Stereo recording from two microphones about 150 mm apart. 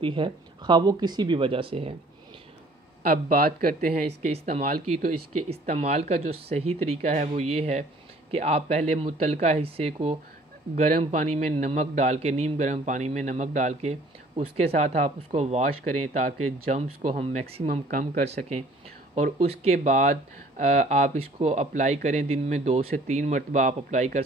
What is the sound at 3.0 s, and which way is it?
Speech, 70° right (ahead or behind).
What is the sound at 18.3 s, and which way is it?
Speech, 50° right (ahead or behind).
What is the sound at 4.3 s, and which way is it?
Speech, 50° right (ahead or behind).